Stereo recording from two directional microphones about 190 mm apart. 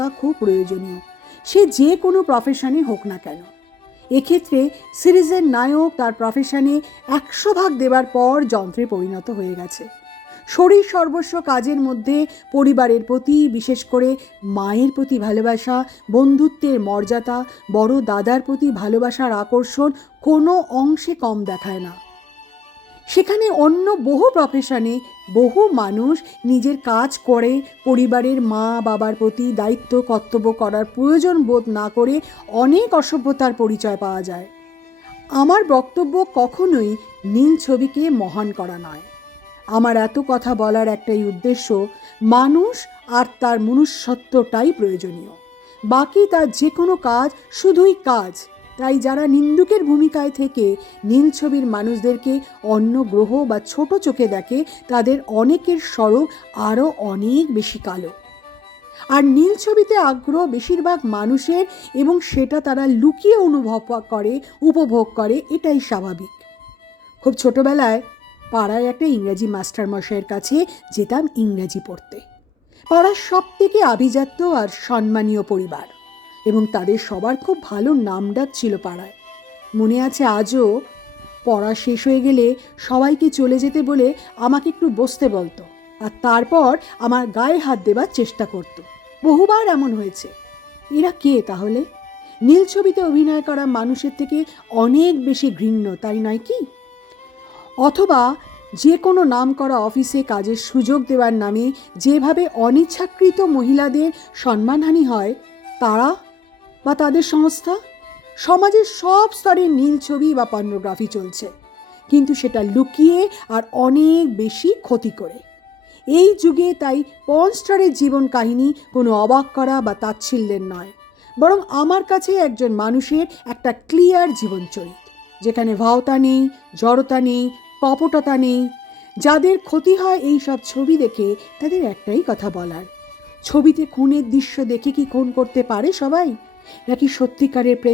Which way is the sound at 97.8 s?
20° left (ahead or behind).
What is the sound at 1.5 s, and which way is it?
Speech, 15° left (ahead or behind).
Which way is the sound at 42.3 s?
20° left (ahead or behind).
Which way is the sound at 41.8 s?
40° left (ahead or behind).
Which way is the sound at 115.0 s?
20° left (ahead or behind).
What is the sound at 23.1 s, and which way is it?
A woman's voice, 20° left (ahead or behind).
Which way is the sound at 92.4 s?
20° left (ahead or behind).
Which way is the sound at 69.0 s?
20° left (ahead or behind).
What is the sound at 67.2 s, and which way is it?
Speech, 20° left (ahead or behind).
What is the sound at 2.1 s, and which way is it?
Speech, 15° left (ahead or behind).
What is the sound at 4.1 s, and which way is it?
Speech, 15° left (ahead or behind).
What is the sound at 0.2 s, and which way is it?
Speech, 30° left (ahead or behind).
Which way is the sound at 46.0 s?
20° left (ahead or behind).